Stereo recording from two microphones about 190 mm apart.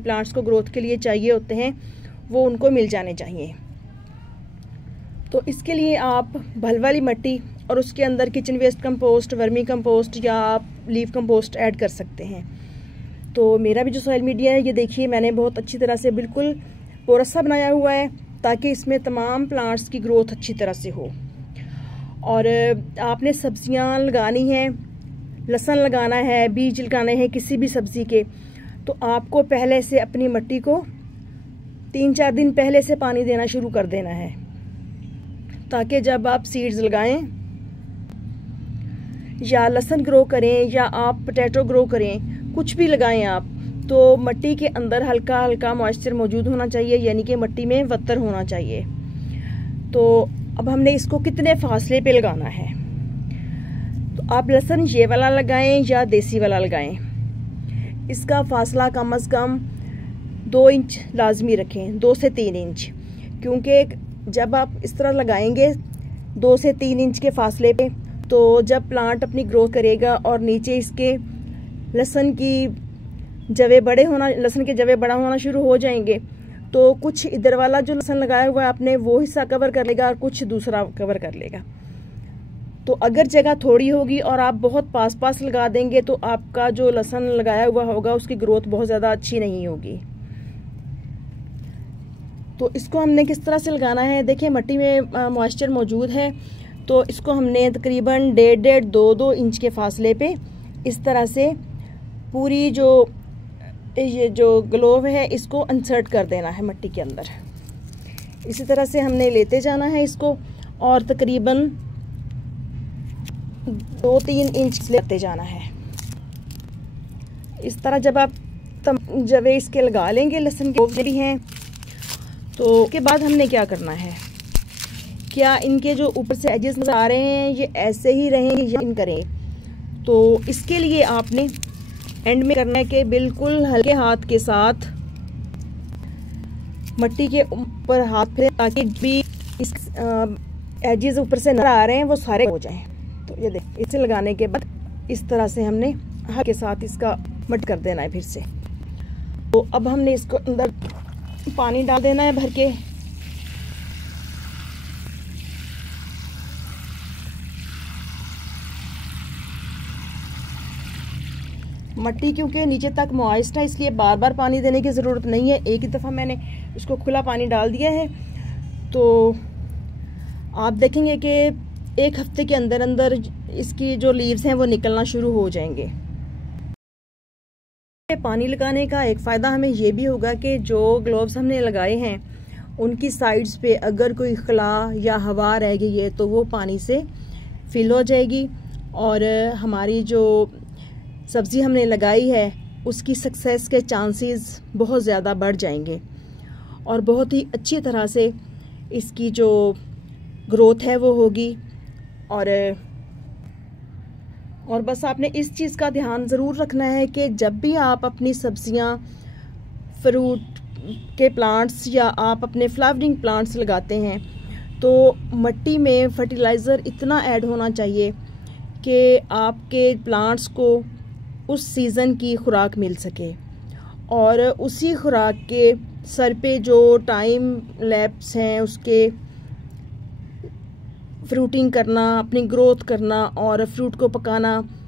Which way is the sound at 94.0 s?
20° left (ahead or behind).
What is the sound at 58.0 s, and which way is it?
Speech, 10° left (ahead or behind).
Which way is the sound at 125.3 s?
30° left (ahead or behind).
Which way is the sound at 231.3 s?
20° left (ahead or behind).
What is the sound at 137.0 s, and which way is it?
Speech, 25° left (ahead or behind).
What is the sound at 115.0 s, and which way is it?
A woman's voice, 45° left (ahead or behind).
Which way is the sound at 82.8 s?
20° left (ahead or behind).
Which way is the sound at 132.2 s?
30° left (ahead or behind).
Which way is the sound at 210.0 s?
20° left (ahead or behind).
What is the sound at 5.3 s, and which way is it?
A woman's voice, 5° left (ahead or behind).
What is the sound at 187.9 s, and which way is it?
Speech, 25° left (ahead or behind).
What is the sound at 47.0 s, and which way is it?
Speech, 5° left (ahead or behind).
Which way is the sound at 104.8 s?
30° left (ahead or behind).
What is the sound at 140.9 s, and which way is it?
Speech, 10° left (ahead or behind).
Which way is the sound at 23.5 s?
10° left (ahead or behind).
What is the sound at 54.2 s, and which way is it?
Speech, 10° left (ahead or behind).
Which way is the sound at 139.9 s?
15° left (ahead or behind).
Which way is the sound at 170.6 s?
20° left (ahead or behind).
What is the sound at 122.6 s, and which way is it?
A woman's voice, 40° left (ahead or behind).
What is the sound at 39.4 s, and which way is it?
Speech, 5° left (ahead or behind).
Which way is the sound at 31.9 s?
10° left (ahead or behind).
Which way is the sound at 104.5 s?
45° left (ahead or behind).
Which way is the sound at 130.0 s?
35° left (ahead or behind).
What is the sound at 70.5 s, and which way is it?
Speech, 10° left (ahead or behind).